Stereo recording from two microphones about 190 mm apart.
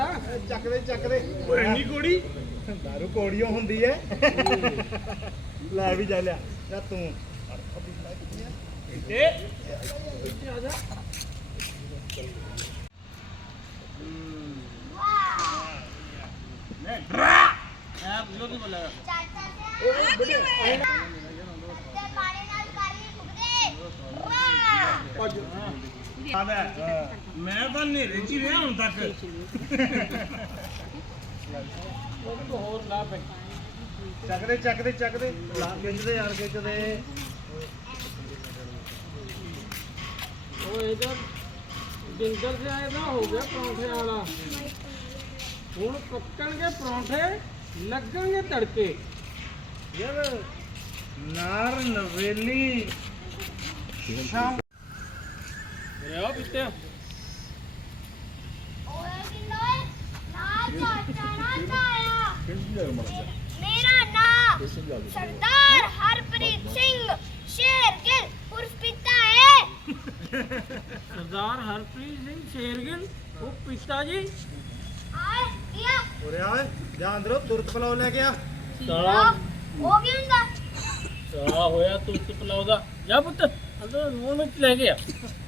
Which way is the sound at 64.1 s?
Centre (ahead or behind).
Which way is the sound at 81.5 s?
Centre (ahead or behind).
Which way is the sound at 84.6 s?
Centre (ahead or behind).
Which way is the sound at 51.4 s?
5° right (ahead or behind).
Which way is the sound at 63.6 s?
5° right (ahead or behind).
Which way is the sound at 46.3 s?
20° right (ahead or behind).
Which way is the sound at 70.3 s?
10° left (ahead or behind).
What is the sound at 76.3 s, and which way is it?
Speech, 15° left (ahead or behind).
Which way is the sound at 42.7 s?
20° right (ahead or behind).